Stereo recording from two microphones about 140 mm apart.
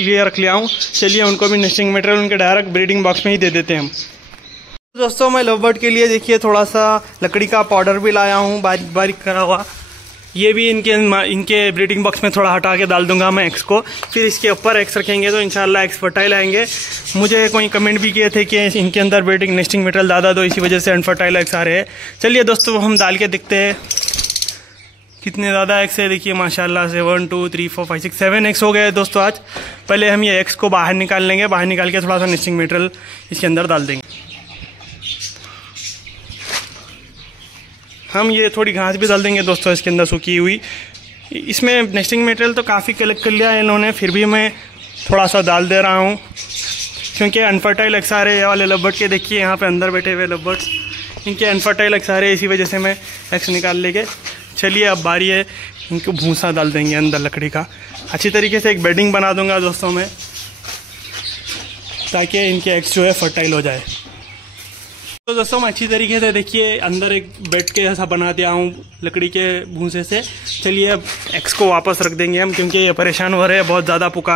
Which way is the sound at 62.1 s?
50° right (ahead or behind).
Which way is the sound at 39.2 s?
10° right (ahead or behind).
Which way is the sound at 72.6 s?
40° left (ahead or behind).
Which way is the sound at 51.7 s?
5° right (ahead or behind).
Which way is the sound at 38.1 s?
25° left (ahead or behind).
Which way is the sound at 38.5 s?
5° left (ahead or behind).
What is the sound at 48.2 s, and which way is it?
A man's voice, 20° left (ahead or behind).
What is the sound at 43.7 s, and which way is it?
Speech, 5° right (ahead or behind).